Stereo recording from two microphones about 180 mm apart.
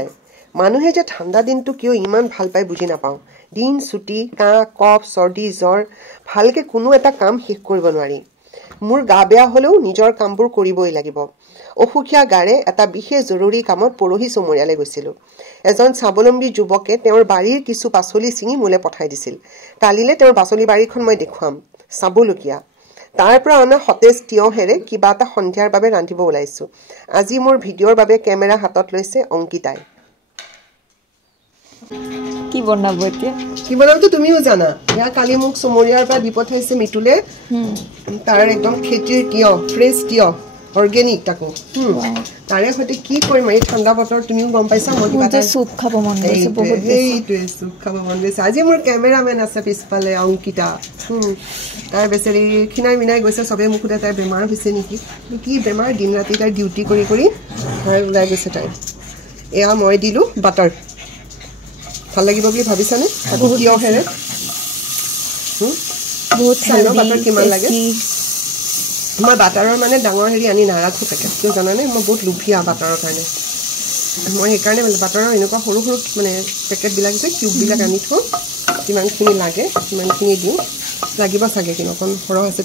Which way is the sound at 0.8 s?
65° right (ahead or behind).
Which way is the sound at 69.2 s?
45° right (ahead or behind).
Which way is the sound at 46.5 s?
45° right (ahead or behind).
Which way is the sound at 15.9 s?
15° right (ahead or behind).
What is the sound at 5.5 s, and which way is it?
Speech, 90° right.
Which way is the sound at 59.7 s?
40° right (ahead or behind).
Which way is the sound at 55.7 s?
50° right (ahead or behind).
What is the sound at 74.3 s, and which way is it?
Speech, 50° right (ahead or behind).